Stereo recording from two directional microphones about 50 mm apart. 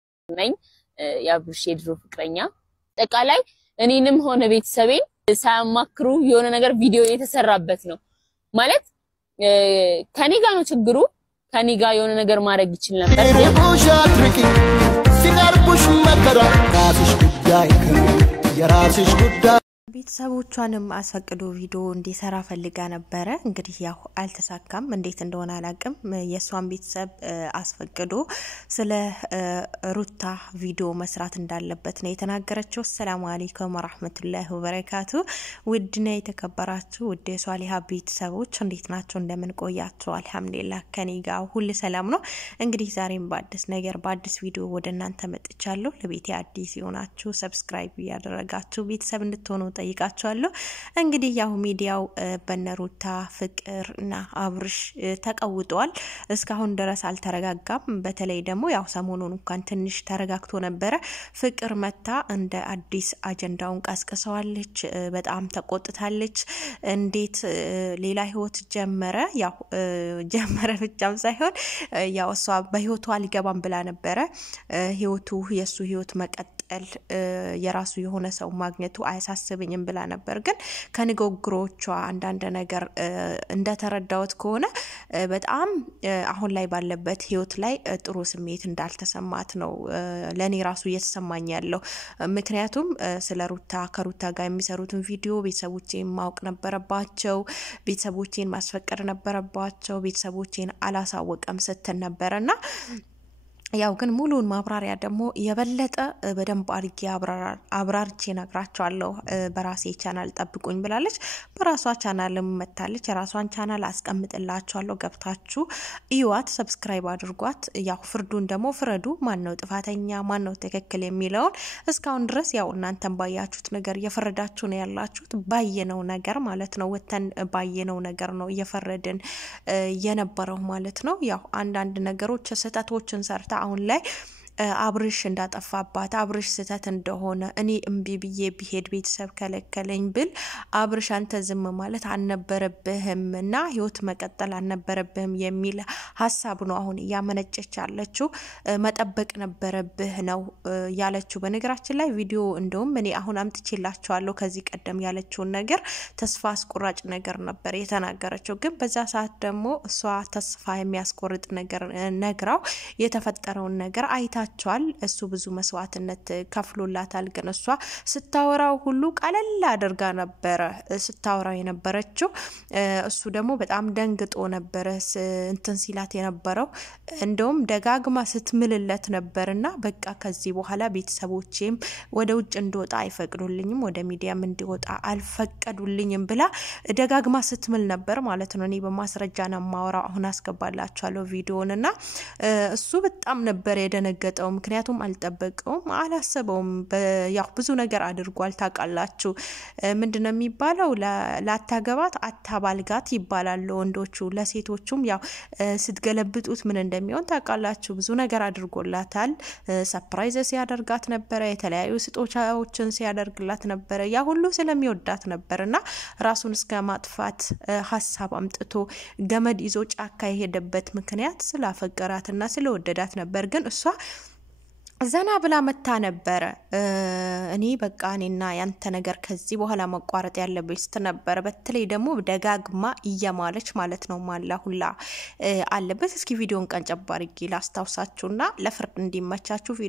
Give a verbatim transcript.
ነኝ ያብርሽ የድሮ ፍቅረኛ ተቃላይ እኔንም ሆነ ቤተሰቤን ሳያማክሩ የሆነ ነገር ቪዲዮ የተሰራበት ነው ማለት ከኔ ጋር ነው ችግሩ ከኔ ጋር የሆነ ነገር ማድረግ ይችላል ነበር ሲጋርቡሽ መከራ ራስሽ ጉዳይ የራስሽ ጉዳይ ቤተሰቦቿንም አሳቅዶ ቪዲዮ እንዲሰራ ፈልጋ ነበር እንግዲህ ያው አልተሳካም እንዴት እንደሆነ አላቅም የሷን ቤተሰብ አስፈቅዶ ስለ ሩታ ቪዲዮ መስራት እንዳለበት ነው የተናገረችው ሰላም አለይኩም ወራህመቱላሂ ወበረካቱ ውድና የተከበራችሁ ውድ የሷሊሃ ቤተሰቦች እንዴት ናችሁ እንደምን ቆያችሁ አልহামዱሊላህ ከኔ ጋር ሁሉ ሰላም ነው እንግዲህ ዛሬም በአዲስ ነገር በአዲስ ቪዲዮ ወደናንተ መጥቻለሁ ለቤቴ አዲስ ይሆናችሁ ሰብስክራይብ ያደረጋችሁ ቤተሰብ እንድትሆኑ ጠይቃችኋለሁ እንግዲህ ያው ሚዲያው በነሩታ ፍቅርና አብርሽ ተቀውጧል እስካሁን ድረስ አልተረጋጋም በተለይ ደግሞ ያው ሰሞኑን እንኳን ትንሽ ተረጋግቶ ነበር ፍቅር መታ እንደ አዲስ አጀንዳውን ቀስቀሰዋለች በጣም ተቆጥታለች እንዴት ሌላ ህይወት ጀመረ ያው ጀመረ ብቻም ሳይሆን ያው እሷ በህይወቷ ሊገባም ብላ ነበር ህይወቱ የሱ ህይወት መቀጠል የራሱ የሆነ ሰው ማግኘቱ አያሳስብኝም ብላ ነበር ግን ከንግግሮቿ አንዳንድ ነገር እንደተረዳውት ከሆነ በጣም አሁን ላይ ባለበት ህይወት ላይ ጥሩ ስሜት እንዳልተሰማት ነው ለኔ ራሱ እየተሰማኝ ያለው ምክንያቱም ስለ ሩታ ከሩታ ጋር የሚሰሩትን ቪዲዮ ቤተሰቦቼን ማወቅ ነበረባቸው ቤተሰቦቼን ማስፈቀድ ነበረባቸው ቤተሰቦቼን አላሳወቀም ስትል ነበርና ያው ግን ሙሉን ማብራሪያ ደግሞ የበለጠ በደንብ አርጊ አብራር አብራርቼ ነግራቸዋለሁ በራሴ ቻናል ጠብቁኝ ብላለች በራሷ ቻናልም መታለች የራሷን ቻናል አስቀምጥላችኋለሁ ገብታችሁ እዩዋት ሰብስክራይብ አድርጓት ያው ፍርዱን ደግሞ ፍረዱ ማን ነው ጥፋተኛ ማን ነው ተከክል የሚለው እስካሁን ድረስ ያው እናንተም ባያችሁት ነገር የፈረዳችሁ ነው ያላችሁት ባየነው ነገር ማለት ነው ወተን ባየነው ነገር ነው እየፈረድን የነበረው ማለት ነው ያው አንድ አንድ ነገሮች ሰጣቶችን ሰርታ አሁን ላይ አብርሽ እንዳጠፋባት አብርሽ ስተት እንደሆነ እኔ እምቢ ብዬ ቢሄድ ቤተሰብ ከለከለኝ ብል አብርሽ አንተ ዝም ማለት አልነበረብህምና ህይወት መቀጠል አልነበረብህም የሚል ሐሳብ ነው አሁን ያመነጨች ያለችው መጠበቅ ነበረብህ ነው ያለችው በነገራችን ላይ ቪዲዮ እንደውም እኔ አሁን አምጥቼላችኋለሁ ከዚህ ቀደም ያለችው ነገር ተስፋ አስቆራጭ ነገር ነበር የተናገረችው ግን በዛ ሰዓት ደግሞ እሷ ተስፋ የሚያስቆርጥ ነገር ነግራው የተፈጠረው ነገር አይታ ቻል እሱ ብዙ መስዋዕትነት ከፍሎላታል ግን እሷ ስታወራው ሁሉ ቀለል አድርጋ ነበር ስታወራው የነበረችው እሱ ደግሞ በጣም ደንግጦ ነበር እንትን ሲላት የነበረው እንደውም ደጋግማ ስትምልለት ነበርና በቃ ከዚህ በኋላ ቤተሰቦቼም ወደ ውጭ እንደወጣ አይፈቅዱልኝም ወደ ሚዲያም እንዲወጣ አልፈቀዱልኝም ብላ ደጋግማ ስትምል ነበር ማለት ነው እኔ በማስረጃና ማወራው አሁን አስገባላችኋለሁ ቪዲዮውንና እሱ በጣም ነበር የደነገጠው ምክንያቱም አልጠበቀውም አላሰበውም ያው ብዙ ነገር አድርጓል ታቃላችሁ ምንድነው የሚባለው ላታገባት አታባልጋት ይባላል ወንዶቹ ለሴቶቹም ያው ስትገለብጡት ምን እንደሚሆን ታቃላችሁ ብዙ ነገር አድርጎላታል ሰርፕራይዝ ያደርጋት ነበር የተለያዩ ስጦታዎችን ሲያደርግላት ነበር ያ ሁሉ ስለሚወዳት ነበርና ራሱን እስከ ማጥፋት ሐሳብ አምጥቶ ገመድ ይዞ ጫካ የሄደበት ምክንያት ስላፈቀራትና ስለወደዳት ነበር ግን እሷ ዘና ብላ መታ ነበር እኔ በቃ እኔና ያንተ ነገር ከዚህ በኋላ መቋረጥ ያለበት ስትነበር በተለይ ደግሞ ደጋግማ እያማለች ማለት ነው ማላ ሁላ አለበት እስኪ ቪዲዮን ቀንጨብ አድርጌ ላስታውሳችሁና ለፍርድ እንዲመቻችሁ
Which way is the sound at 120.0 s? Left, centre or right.
Centre.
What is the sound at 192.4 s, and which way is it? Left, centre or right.
A woman's voice, centre.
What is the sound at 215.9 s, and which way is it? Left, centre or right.
A woman's voice, centre.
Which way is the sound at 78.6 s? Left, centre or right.
Left.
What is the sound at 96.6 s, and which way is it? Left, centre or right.
Speech, centre.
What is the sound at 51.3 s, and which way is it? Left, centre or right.
A woman's voice, left.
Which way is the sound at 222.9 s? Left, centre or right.
Centre.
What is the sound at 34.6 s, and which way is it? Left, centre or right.
A woman's voice, left.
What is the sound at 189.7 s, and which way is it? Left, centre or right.
A woman's voice, centre.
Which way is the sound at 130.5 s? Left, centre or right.
Centre.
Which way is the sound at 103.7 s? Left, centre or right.
Centre.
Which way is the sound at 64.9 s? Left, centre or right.
Centre.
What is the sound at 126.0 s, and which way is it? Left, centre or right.
Speech, centre.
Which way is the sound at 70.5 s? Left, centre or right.
Left.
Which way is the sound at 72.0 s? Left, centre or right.
Centre.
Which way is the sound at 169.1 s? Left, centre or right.
Centre.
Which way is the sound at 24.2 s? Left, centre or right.
Left.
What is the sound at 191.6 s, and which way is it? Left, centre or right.
Speech, centre.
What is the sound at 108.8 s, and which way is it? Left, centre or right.
Speech, left.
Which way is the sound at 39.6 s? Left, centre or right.
Left.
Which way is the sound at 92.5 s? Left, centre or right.
Centre.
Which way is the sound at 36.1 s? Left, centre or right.
Left.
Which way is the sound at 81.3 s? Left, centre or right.
Centre.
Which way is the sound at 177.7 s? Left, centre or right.
Centre.